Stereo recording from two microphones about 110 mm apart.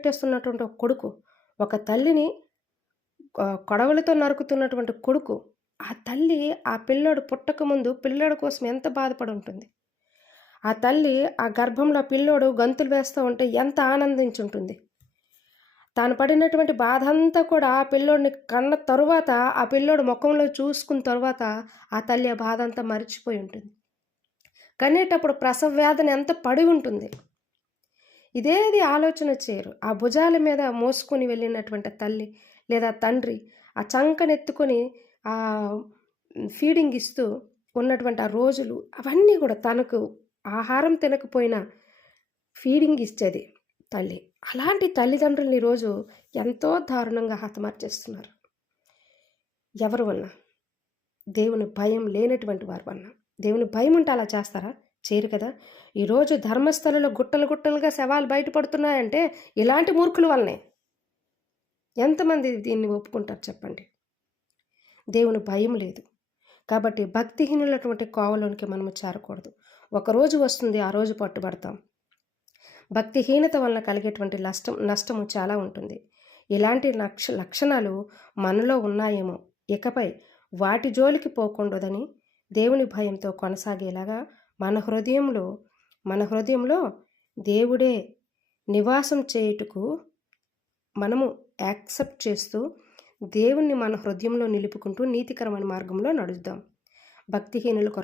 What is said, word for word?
పెట్టేస్తున్నటువంటి ఒక కొడుకు, ఒక తల్లిని కొడవలితో నరుకుతున్నటువంటి కొడుకు, ఆ తల్లి ఆ పిల్లోడు పుట్టక ముందు పిల్లోడు కోసం ఎంత బాధపడి ఉంటుంది. ఆ తల్లి ఆ గర్భంలో పిల్లోడు గంతులు వేస్తూ ఉంటే ఎంత ఆనందించుంటుంది. తాను పడినటువంటి బాధ అంతా కూడా ఆ పిల్లోడిని కన్న తరువాత, ఆ పిల్లోడు ముఖంలో చూసుకున్న తర్వాత ఆ తల్లి ఆ బాధ అంతా మర్చిపోయి ఉంటుంది. కనేటప్పుడు ప్రసవ వేదన ఎంత పడి ఉంటుంది, ఇదేది ఆలోచన చేయరు. ఆ భుజాల మీద మోసుకొని వెళ్ళినటువంటి తల్లి లేదా తండ్రి ఆ చంకనెత్తుకొని ఆ ఫీడింగ్ ఇస్తూ ఉన్నటువంటి ఆ రోజులు, అవన్నీ కూడా తనకు ఆహారం తినకపోయినా ఫీడింగ్ ఇచ్చేది తల్లి. అలాంటి తల్లిదండ్రులని ఈరోజు ఎంతో దారుణంగా హతమార్చేస్తున్నారు. ఎవరు వల్ల? దేవుని భయం లేనటువంటి వారి వల్ల. దేవుని భయం ఉంటే అలా చేస్తారా? చేయరు కదా. ఈరోజు ధర్మస్థలంలో గుట్టలు గుట్టలుగా శవాలు బయటపడుతున్నాయంటే ఇలాంటి మూర్ఖుల వల్లనే. ఎంతమంది దీన్ని ఒప్పుకుంటారు చెప్పండి? దేవుని భయం లేదు కాబట్టి భక్తిహీనులటువంటి కోవలోనికి మనము చేరకూడదు. ఒకరోజు వస్తుంది, ఆ రోజు పట్టుబడతాం. భక్తిహీనత వలన కలిగేటువంటి నష్టం నష్టము చాలా ఉంటుంది. ఇలాంటి లక్ష లక్షణాలు మనలో ఉన్నాయేమో. ఇకపై వాటి జోలికి పోకూడదని దేవుని భయంతో కొనసాగేలాగా మన హృదయంలో మన హృదయంలో దేవుడే నివాసం చేయుటకు మనము యాక్సెప్ట్ చేస్తూ దేవుణ్ణి మన హృదయంలో నిలుపుకుంటూ నీతికరమైన మార్గంలో నడుద్దాం. భక్తిహీనులు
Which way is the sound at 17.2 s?
20° left (ahead or behind).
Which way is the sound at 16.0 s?
30° left (ahead or behind).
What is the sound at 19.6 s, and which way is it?
Speech, 25° left (ahead or behind).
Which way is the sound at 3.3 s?
15° left (ahead or behind).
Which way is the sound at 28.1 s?
25° left (ahead or behind).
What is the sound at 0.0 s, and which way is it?
A woman's voice, 15° left (ahead or behind).